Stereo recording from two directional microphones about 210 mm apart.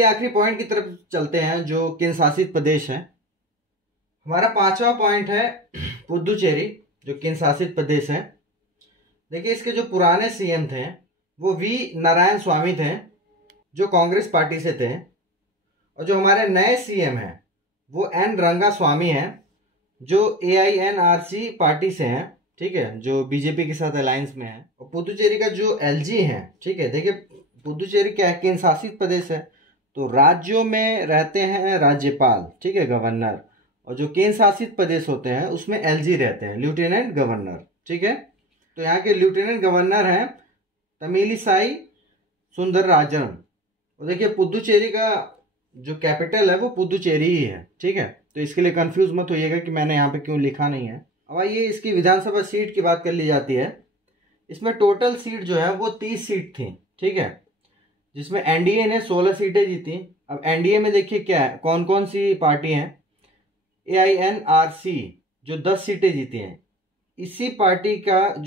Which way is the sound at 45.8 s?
40° right (ahead or behind).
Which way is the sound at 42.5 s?
30° right (ahead or behind).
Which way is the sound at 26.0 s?
15° right (ahead or behind).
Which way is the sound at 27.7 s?
35° right (ahead or behind).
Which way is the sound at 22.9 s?
35° right (ahead or behind).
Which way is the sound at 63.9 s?
30° right (ahead or behind).